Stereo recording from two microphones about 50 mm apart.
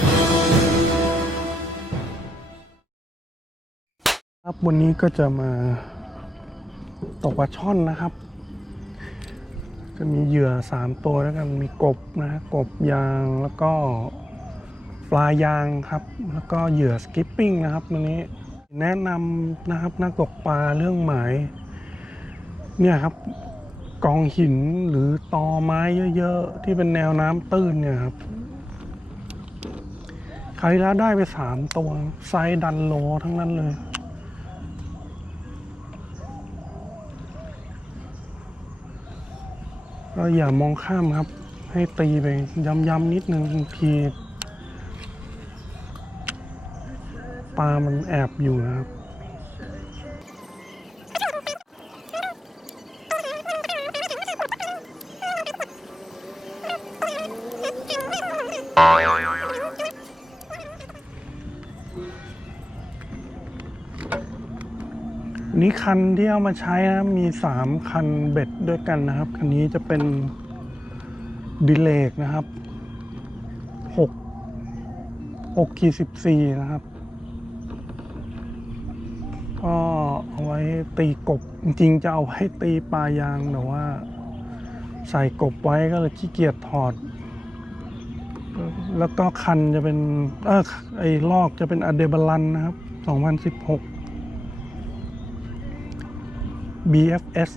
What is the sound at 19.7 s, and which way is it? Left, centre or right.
Speech, right.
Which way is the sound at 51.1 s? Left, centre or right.
Centre.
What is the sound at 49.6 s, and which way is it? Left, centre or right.
Music, right.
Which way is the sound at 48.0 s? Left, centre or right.
Right.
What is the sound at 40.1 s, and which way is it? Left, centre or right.
Speech, right.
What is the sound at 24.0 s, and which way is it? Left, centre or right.
Speech, right.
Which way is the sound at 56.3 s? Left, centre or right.
Centre.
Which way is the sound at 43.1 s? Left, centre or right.
Centre.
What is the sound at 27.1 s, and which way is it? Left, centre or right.
Speech, centre.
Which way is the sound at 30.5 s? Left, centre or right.
Centre.